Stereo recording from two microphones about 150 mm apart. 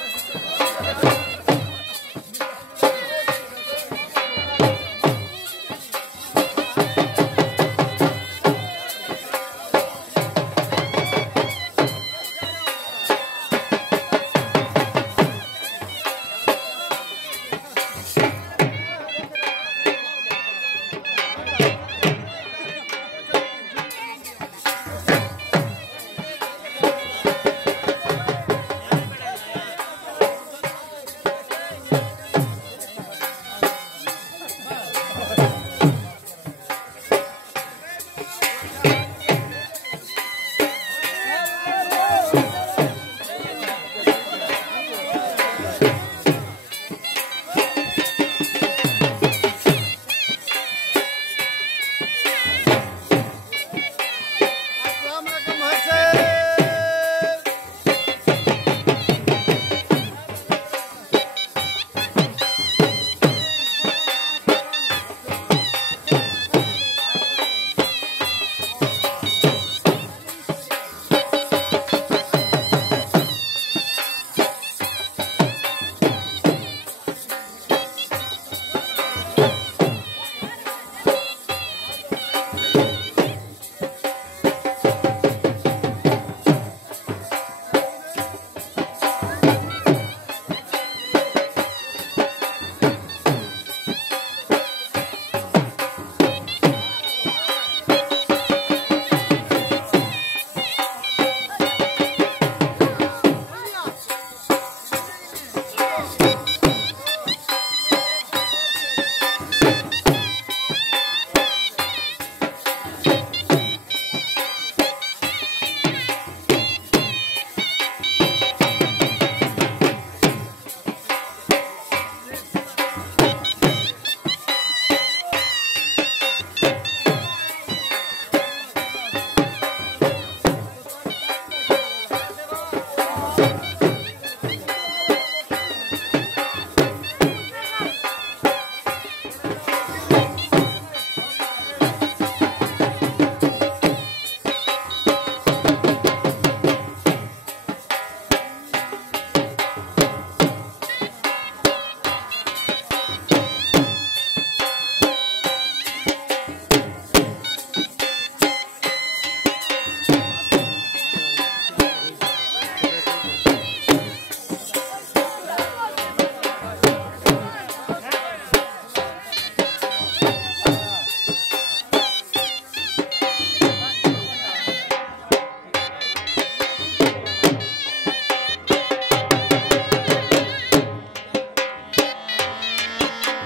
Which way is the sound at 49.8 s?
90° left.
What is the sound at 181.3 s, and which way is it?
Music, 50° left (ahead or behind).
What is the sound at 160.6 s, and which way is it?
Music, 45° right (ahead or behind).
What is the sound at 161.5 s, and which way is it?
Music, 15° right (ahead or behind).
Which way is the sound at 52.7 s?
35° left (ahead or behind).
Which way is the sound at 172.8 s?
85° left.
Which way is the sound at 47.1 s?
90° left.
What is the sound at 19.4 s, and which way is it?
Music, 90° left.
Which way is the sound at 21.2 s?
65° left (ahead or behind).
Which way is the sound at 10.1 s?
25° right (ahead or behind).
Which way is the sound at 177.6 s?
55° left (ahead or behind).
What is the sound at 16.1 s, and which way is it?
Music, 15° left (ahead or behind).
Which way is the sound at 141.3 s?
20° right (ahead or behind).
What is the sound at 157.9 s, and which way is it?
Music, 40° right (ahead or behind).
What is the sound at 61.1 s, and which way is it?
Music, 45° left (ahead or behind).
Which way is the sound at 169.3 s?
20° right (ahead or behind).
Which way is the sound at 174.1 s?
90° left.